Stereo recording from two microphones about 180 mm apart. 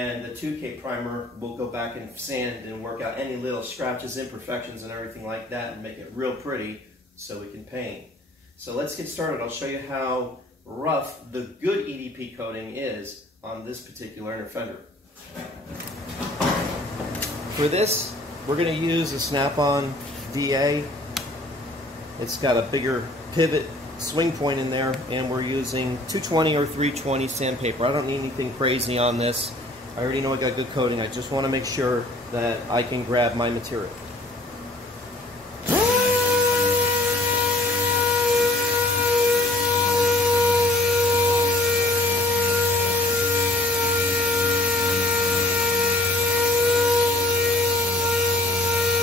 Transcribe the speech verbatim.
And the two K primer will go back and sand and work out any little scratches, imperfections, and everything like that and make it real pretty so we can paint. So let's get started. I'll show you how rough the good E D P coating is on this particular inner fender. For this, we're going to use a Snap-on D A. It's got a bigger pivot swing point in there, and we're using two twenty or three twenty sandpaper. I don't need anything crazy on this. I already know I got good coating. I just want to make sure that I can grab my material.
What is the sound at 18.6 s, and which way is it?
Speech, 25° right (ahead or behind).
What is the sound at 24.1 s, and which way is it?
Speech, 25° right (ahead or behind).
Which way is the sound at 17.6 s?
35° right (ahead or behind).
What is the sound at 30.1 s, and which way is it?
Speech, 25° right (ahead or behind).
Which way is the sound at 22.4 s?
25° right (ahead or behind).